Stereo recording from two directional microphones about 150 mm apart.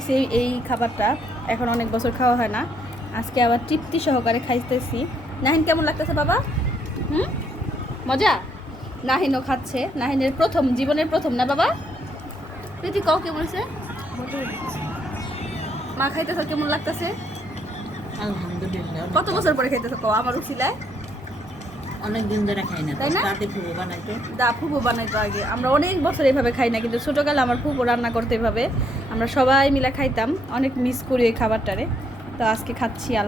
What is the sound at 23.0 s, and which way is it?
A woman's voice, 20° right (ahead or behind).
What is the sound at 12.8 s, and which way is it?
A woman's voice, centre (ahead or behind).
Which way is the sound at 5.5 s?
20° left (ahead or behind).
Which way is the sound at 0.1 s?
5° left (ahead or behind).